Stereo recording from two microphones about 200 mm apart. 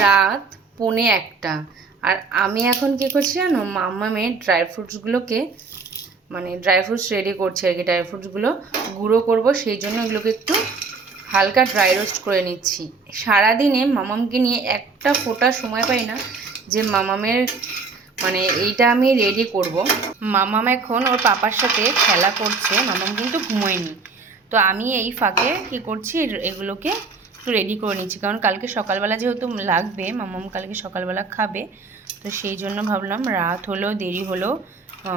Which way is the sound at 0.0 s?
5° right (ahead or behind).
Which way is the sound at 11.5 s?
Centre (ahead or behind).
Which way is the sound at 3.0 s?
10° left (ahead or behind).